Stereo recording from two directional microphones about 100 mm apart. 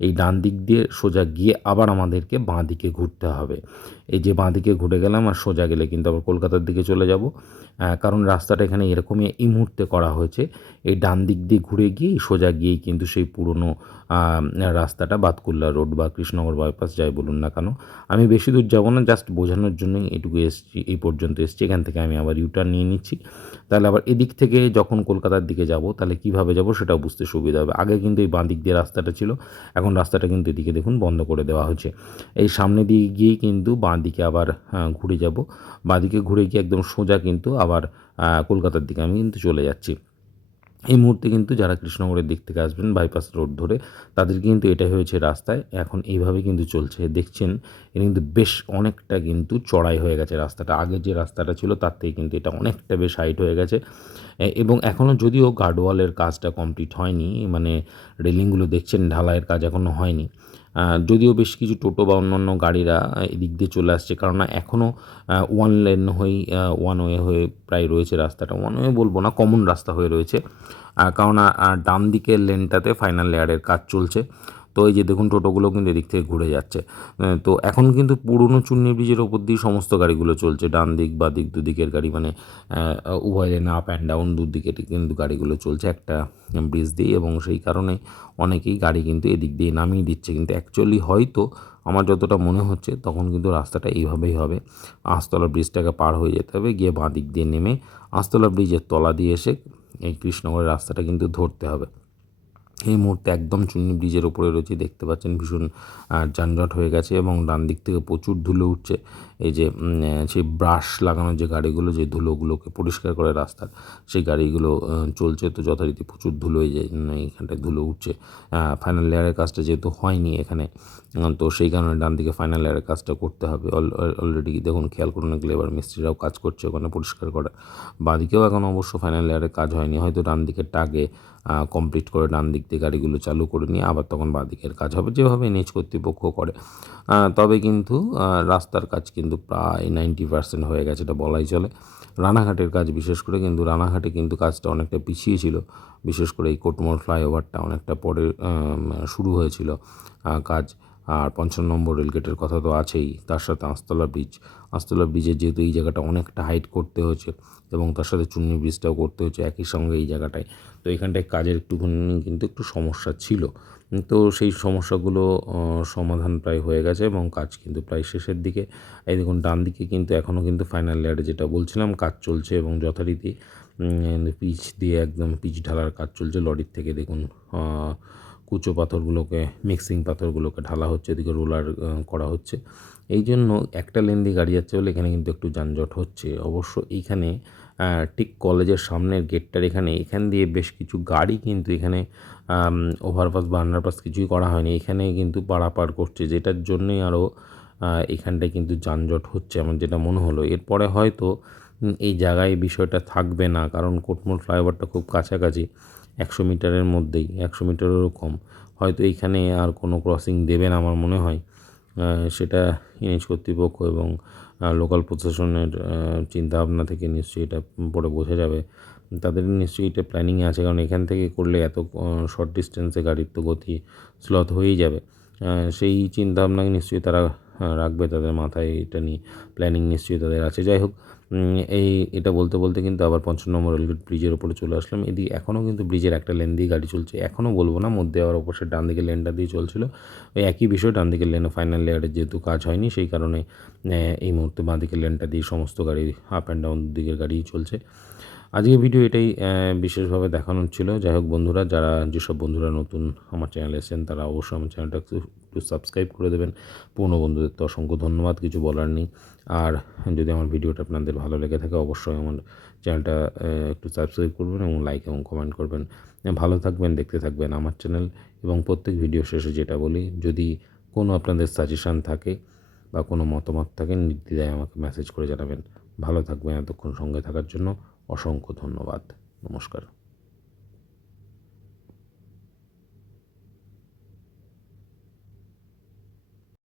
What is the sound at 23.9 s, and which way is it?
Speech, 35° left (ahead or behind).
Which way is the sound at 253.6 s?
35° left (ahead or behind).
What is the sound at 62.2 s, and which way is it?
Speech, 35° left (ahead or behind).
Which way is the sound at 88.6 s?
45° left (ahead or behind).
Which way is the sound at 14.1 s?
35° left (ahead or behind).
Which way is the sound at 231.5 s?
30° left (ahead or behind).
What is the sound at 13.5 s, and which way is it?
Speech, 20° left (ahead or behind).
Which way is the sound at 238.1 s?
40° left (ahead or behind).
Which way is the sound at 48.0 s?
40° left (ahead or behind).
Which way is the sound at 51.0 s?
60° left (ahead or behind).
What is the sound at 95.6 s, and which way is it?
Speech, 45° left (ahead or behind).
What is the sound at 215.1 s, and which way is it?
Speech, 35° left (ahead or behind).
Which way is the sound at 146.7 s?
30° left (ahead or behind).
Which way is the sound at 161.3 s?
35° left (ahead or behind).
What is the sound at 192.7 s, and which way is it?
Speech, 20° left (ahead or behind).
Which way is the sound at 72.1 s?
35° left (ahead or behind).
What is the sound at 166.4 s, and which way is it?
Speech, 35° left (ahead or behind).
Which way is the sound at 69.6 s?
45° left (ahead or behind).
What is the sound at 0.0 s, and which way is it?
Speech, 35° left (ahead or behind).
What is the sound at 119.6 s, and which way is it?
Speech, 45° left (ahead or behind).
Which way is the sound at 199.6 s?
25° left (ahead or behind).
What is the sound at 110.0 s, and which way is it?
Speech, 40° left (ahead or behind).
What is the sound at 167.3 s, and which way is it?
Speech, 30° left (ahead or behind).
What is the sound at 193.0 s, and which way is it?
Speech, 35° left (ahead or behind).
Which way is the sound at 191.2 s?
35° left (ahead or behind).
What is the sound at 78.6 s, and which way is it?
Speech, 35° left (ahead or behind).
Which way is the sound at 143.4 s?
40° left (ahead or behind).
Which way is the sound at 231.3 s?
15° left (ahead or behind).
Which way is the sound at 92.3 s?
35° left (ahead or behind).